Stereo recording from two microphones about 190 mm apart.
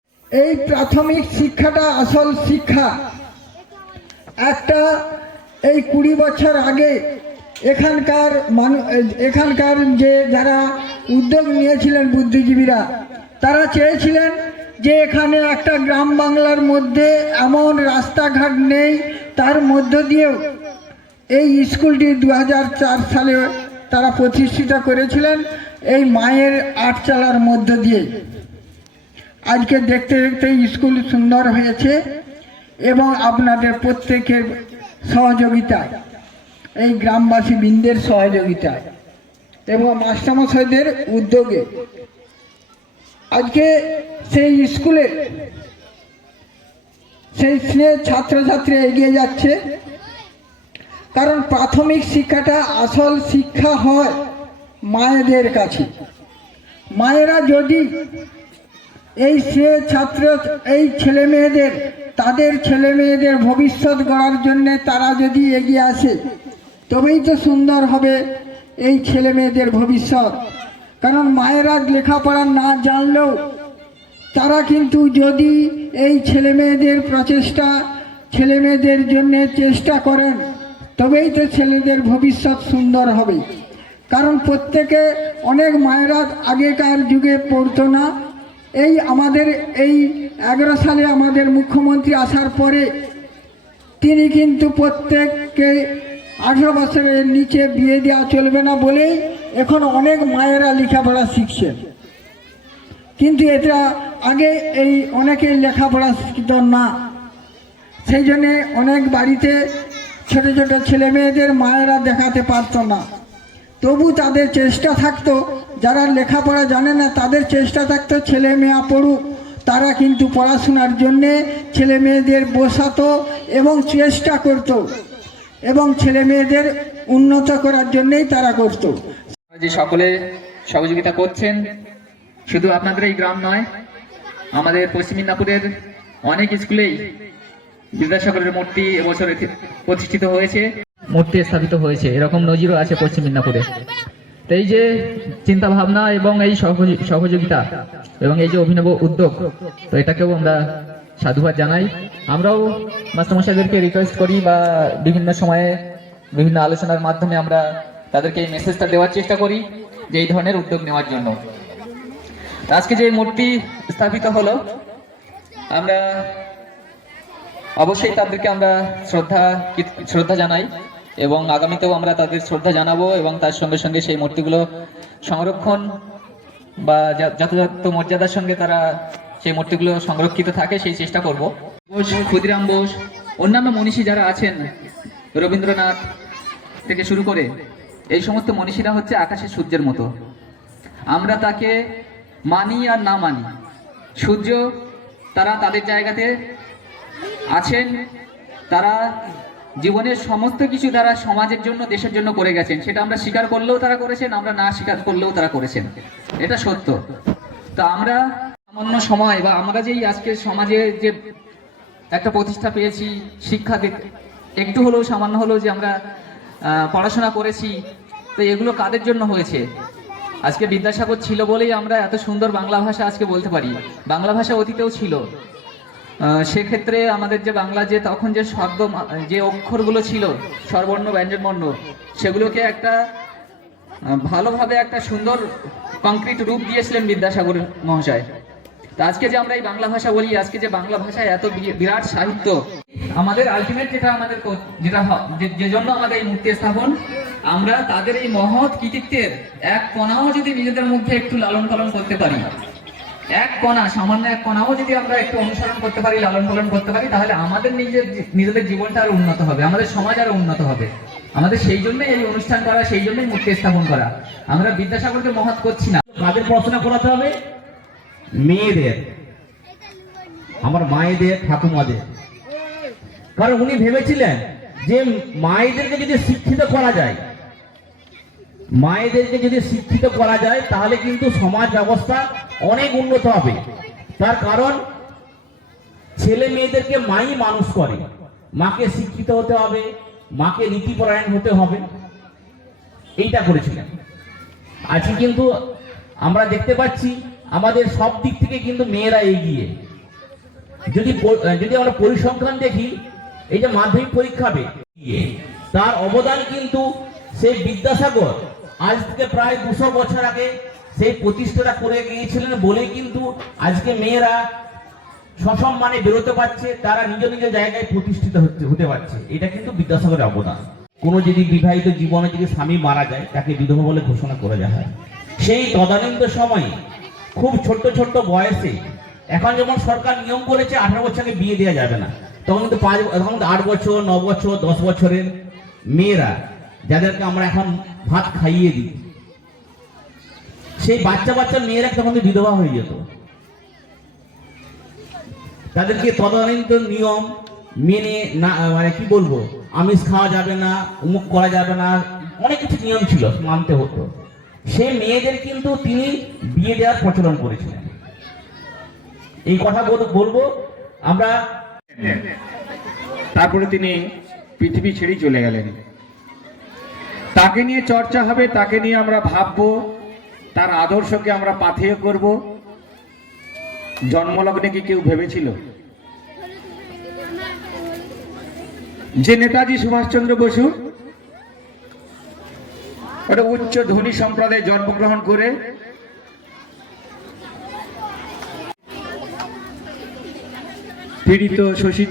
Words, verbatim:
এই প্রাথমিক শিক্ষাটা আসল শিক্ষা। একটা এই কুড়ি বছর আগে এখানকার মানুষ এখানকার যে যারা উদ্যোগ নিয়েছিলেন বুদ্ধিজীবীরা, তারা চেয়েছিলেন যে এখানে একটা গ্রাম বাংলার মধ্যে এমন রাস্তাঘাট নেই, তার মধ্য দিয়েও এই স্কুলটি দু হাজার চার সালে তারা প্রতিষ্ঠিত করেছিলেন এই মায়ের আটচালার মধ্য দিয়ে। আজকে দেখতে দেখতে স্কুল সুন্দর হয়েছে এবং আপনাদের প্রত্যেকের সহযোগিতায়, এই গ্রামবাসী বৃন্দের সহযোগিতায় এবং মাস্টারমশাইদের উদ্যোগে আজকে সেই স্কুলে সেই স্নেহ ছাত্রছাত্রী এগিয়ে যাচ্ছে। কারণ প্রাথমিক শিক্ষাটা আসল শিক্ষা হয় মায়েদের কাছে। মায়েরা যদি এই স্নেহ ছাত্র এই ছেলে মেয়েদের তাদের ছেলে মেয়েদের ভবিষ্যৎ গড়ার জন্যে তারা যদি এগিয়ে আসে, তবেই তো সুন্দর হবে এই ছেলে মেয়েদের ভবিষ্যৎ। কারণ মায়েরা লেখাপড়া না জানলেও তারা কিন্তু যদি এই ছেলে মেয়েদের প্রচেষ্টা ছেলে মেয়েদের জন্য চেষ্টা করেন, তবেই তো ছেলেদের ভবিষ্যৎ সুন্দর হবে। কারণ প্রত্যেকে অনেক মায়েরা আগেকার যুগে পড়তো না। এই আমাদের এই এগারো সালে আমাদের মুখ্যমন্ত্রী আসার পরে তিনি কিন্তু প্রত্যেককে আঠেরো বছরের নিচে বিয়ে দেওয়া চলবে না বলেই এখন অনেক মায়েরা লেখাপড়া শিখছেন। কিন্তু এটা আগে এই অনেকে লেখাপড়া শিখত না, সেই জন্যে অনেক বাড়িতে ছোট ছোট ছেলে মেয়েদের মায়েরা দেখাতে পারত না। তবু তাদের চেষ্টা থাকতো, যারা লেখাপড়া জানে না তাদের চেষ্টা থাকতো ছেলে মেয়ে পড়ুক। তারা কিন্তু পড়াশোনার জন্যে ছেলে মেয়েদের বসাতো এবং চেষ্টা করত এবং ছেলে মেয়েদের উন্নত করার জন্যই তারা করত। যে সকলে সহযোগিতা করছেন, শুধু আপনাদের এই গ্রাম নয়, আমাদের পশ্চিম মিদনাপুরের অনেক স্কুলেই বিদ্যাসাগরের মূর্তি এবছর প্রতিষ্ঠিত হয়েছে, মূর্তি স্থাপিত হয়েছে। এরকম নজিরও আছে পশ্চিম মিদনাপুরে। তো এই যে চিন্তা ভাবনা এবং এই সহযোগিতা এবং এই যে অভিনব উদ্যোগ, তো এটাকেও আমরা সাধুবাদ জানাই। আমরাও মাস্টারমশাইদেরকে রিকোয়েস্ট করি বা বিভিন্ন সময়ে বিভিন্ন আলোচনার মাধ্যমে আমরা তাদেরকে এই মেসেজটা দেওয়ার চেষ্টা করি যে এই ধরনের উদ্যোগ নেওয়ার জন্য। আজকে যে মূর্তি স্থাপিত হলো, আমরা অবশ্যই তাদেরকে আমরা শ্রদ্ধা শ্রদ্ধা জানাই এবং আগামীতেও আমরা তাদের শ্রদ্ধা জানাবো এবং তার সঙ্গে সঙ্গে সেই মূর্তিগুলো সংরক্ষণ বা যথাযথ মর্যাদার সঙ্গে তারা সেই মূর্তিগুলো সংরক্ষিত থাকে সেই চেষ্টা করব। বোস, ক্ষুদিরাম বোস, অন্যান্য মনীষী যারা আছেন, রবীন্দ্রনাথ থেকে শুরু করে এই সমস্ত মনীষীরা হচ্ছে আকাশের সূর্যের মতো। আমরা তাকে মানি আর না মানি, সূর্য তারা তাদের জায়গাতে আছেন, তারা জীবনের সমস্ত কিছু তারা সমাজের জন্য দেশের জন্য করে গেছেন। সেটা আমরা স্বীকার করলেও তারা করেছেন, আমরা না স্বীকার করলেও তারা করেছেন, এটা সত্য। তো আমরা সামান্য সময় বা আমরা যেই আজকে সমাজে যে একটা প্রতিষ্ঠা পেয়েছি শিক্ষা দিতে, একটু হলেও সামান্য হলেও যে আমরা পড়াশোনা করেছি, তো এগুলো কাদের জন্য হয়েছে? আজকে বিদ্যাসাগর ছিল বলেই আমরা এত সুন্দর বাংলা ভাষা আজকে বলতে পারি। বাংলা ভাষা অতীতেও ছিল, সেক্ষেত্রে আমাদের যে বাংলা যে তখন যে শব্দ যে অক্ষরগুলো ছিল স্বরবর্ণ ব্যঞ্জনবর্ণ, সেগুলোকে একটা ভালোভাবে একটা সুন্দর কংক্রিট রূপ দিয়েছিলেন বিদ্যাসাগর মহাশয়। তা আজকে যে আমরা এই বাংলা ভাষা বলি, আজকে যে বাংলা ভাষায় এত বিরাট সাহিত্য, আমাদের আলটিমেট যেটা আমাদের যেটা যে জন্য আমাদের এই মূর্তি স্থাপন, আমরা তাদের এই মহৎ কৃতিত্বের এক কণাও যদি নিজেদের মধ্যে একটু লালন পালন করতে পারি, এক কণা সামান্য এক কণাও যদি আমরা একটু অনুসরণ করতে পারি, লালন পালন করতে পারি, তাহলে আমাদের নিজের নিজেদের জীবনটা আরো উন্নত হবে, আমাদের সমাজ আরো উন্নত হবে। আমাদের সেই জন্যই এই অনুষ্ঠান করা, সেই জন্যই মূর্তি স্থাপন করা। আমরা বিদ্যাসাগরকে মহৎ করছি না। কাদের পড়াশোনা করাতে হবে? মেয়েদের, আমার মায়েদের, ঠাকুমাদের। কারণ উনি ভেবেছিলেন যে মায়েদেরকে যদি শিক্ষিত করা যায়, মায়েদেরকে যদি শিক্ষিত করা যায় তাহলে কিন্তু সমাজ ব্যবস্থা অনেক উন্নত হবে। তার কারণ ছেলে মেয়েদেরকে মাই মানুষ করে, মাকে শিক্ষিত হতে হবে, মাকে নীতিপরায়ণ হতে হবে, এইটা করেছিলেন। আজকে কিন্তু আমরা দেখতে পাচ্ছি আমাদের সব দিক থেকে কিন্তু মেয়েরা এগিয়ে। যদি যদি আমরা পরিসংখ্যান দেখি, এই যে মাধ্যমিক পরীক্ষাবে তার অবদান কিন্তু সেই বিদ্যাসাগর আজ থেকে প্রায় দুশো বছর আগে সেই প্রতিষ্ঠাটা করে গিয়েছিলেন বলে কিন্তু আজকে মেয়েরা সসম্মানে বেরোতে পারছে, তারা নিজ নিজ জায়গায় প্রতিষ্ঠিত হচ্ছে হতে পারছে। এটা কিন্তু বিদ্যাসাগরের অবদান। কোনো যদি বিবাহিত জীবনে যদি স্বামী মারা যায়, তাকে বিধবা বলে ঘোষণা করে দেওয়া হয়। সেই তদানীন্ত সময়ে খুব ছোট্ট ছোট্ট বয়সে, এখন যেমন সরকার নিয়ম করেছে আঠারো বছরকে বিয়ে দেওয়া যাবে না, তখন কিন্তু পাঁচ তখন আট বছর ন বছর দশ বছরের মেয়েরা যাদেরকে আমরা এখন ভাত খাইয়ে দিই, সেই বাচ্চা বাচ্চা মেয়েরা তখন বিধবা হয়ে যেত। তাদেরকে তদানীন্ত নিয়ম মেনে না, মানে কি বলবো, আমিষ খাওয়া যাবে না, উমুক করা যাবে না, অনেক কিছু নিয়ম ছিল মানতে হতো। সেই মেয়েদের কিন্তু তিনি বিয়ে দেওয়ার প্রচলন করেছিলেন। এই কথা বলবো আমরা। তারপরে তিনি পৃথিবী ছেড়ে চলে গেলেন। তাকে নিয়ে চর্চা হবে, তাকে নিয়ে আমরা ভাববো, তার আদর্শকে আমরা পাথেয় করব। জন্মলগ্নে কি কেউ ভেবেছিল যে নেতাজি সুভাষচন্দ্র বসু একটা উচ্চ ধনী সম্প্রদায়ে জন্মগ্রহণ করে পীড়িত শোষিত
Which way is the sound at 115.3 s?
40° left (ahead or behind).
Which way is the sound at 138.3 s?
55° left (ahead or behind).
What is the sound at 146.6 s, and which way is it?
A man's voice, 40° right (ahead or behind).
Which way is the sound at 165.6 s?
70° left (ahead or behind).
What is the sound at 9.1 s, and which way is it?
A man's voice, 75° left (ahead or behind).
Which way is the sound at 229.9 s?
55° left (ahead or behind).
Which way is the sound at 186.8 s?
80° left.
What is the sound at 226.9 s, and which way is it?
A man's voice, 65° left (ahead or behind).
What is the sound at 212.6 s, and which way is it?
A woman's voice, 70° left (ahead or behind).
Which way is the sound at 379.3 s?
50° left (ahead or behind).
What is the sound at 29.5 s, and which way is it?
A man's voice, 50° left (ahead or behind).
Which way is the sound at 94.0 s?
45° left (ahead or behind).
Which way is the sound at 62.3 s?
50° left (ahead or behind).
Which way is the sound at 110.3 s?
40° left (ahead or behind).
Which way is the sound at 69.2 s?
45° left (ahead or behind).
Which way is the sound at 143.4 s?
25° left (ahead or behind).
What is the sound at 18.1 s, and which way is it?
A man's voice, 45° left (ahead or behind).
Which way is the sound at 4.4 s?
45° left (ahead or behind).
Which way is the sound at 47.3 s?
45° left (ahead or behind).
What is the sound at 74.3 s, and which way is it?
A man's voice, 40° left (ahead or behind).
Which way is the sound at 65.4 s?
45° left (ahead or behind).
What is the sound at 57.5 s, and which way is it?
A man's voice, 45° left (ahead or behind).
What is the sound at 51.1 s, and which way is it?
A man's voice, 45° left (ahead or behind).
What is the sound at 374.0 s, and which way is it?
A man's voice, 55° left (ahead or behind).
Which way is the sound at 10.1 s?
55° left (ahead or behind).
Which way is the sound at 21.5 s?
50° left (ahead or behind).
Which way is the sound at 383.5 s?
45° left (ahead or behind).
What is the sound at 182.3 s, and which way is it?
A man's voice, 55° left (ahead or behind).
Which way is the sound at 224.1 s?
65° left (ahead or behind).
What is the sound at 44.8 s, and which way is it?
Speech, 40° left (ahead or behind).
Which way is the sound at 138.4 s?
75° left (ahead or behind).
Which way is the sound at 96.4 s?
45° left (ahead or behind).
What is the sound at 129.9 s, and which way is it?
A man's voice, 60° left (ahead or behind).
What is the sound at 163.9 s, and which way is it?
A man's voice, 60° left (ahead or behind).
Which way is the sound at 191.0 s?
60° left (ahead or behind).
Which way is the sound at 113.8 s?
45° left (ahead or behind).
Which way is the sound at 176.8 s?
30° left (ahead or behind).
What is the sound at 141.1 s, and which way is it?
Speech, 40° right (ahead or behind).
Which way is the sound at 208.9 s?
50° left (ahead or behind).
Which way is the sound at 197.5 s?
60° left (ahead or behind).